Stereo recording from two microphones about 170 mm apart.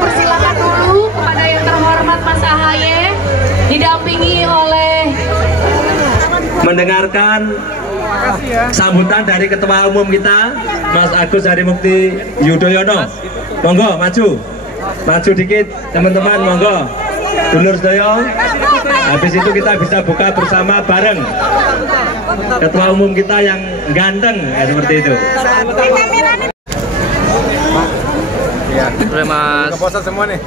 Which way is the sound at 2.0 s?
5° right (ahead or behind).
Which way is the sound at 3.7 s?
10° right (ahead or behind).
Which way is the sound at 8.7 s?
65° left (ahead or behind).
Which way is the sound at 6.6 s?
70° left (ahead or behind).